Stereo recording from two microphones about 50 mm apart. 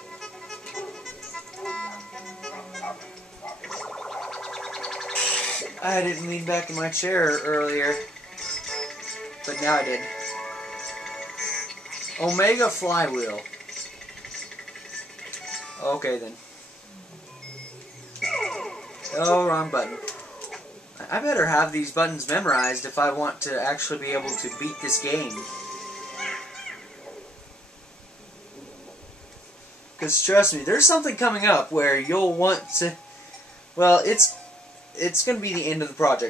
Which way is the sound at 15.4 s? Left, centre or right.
Centre.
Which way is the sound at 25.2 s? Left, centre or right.
Centre.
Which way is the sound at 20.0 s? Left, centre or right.
Left.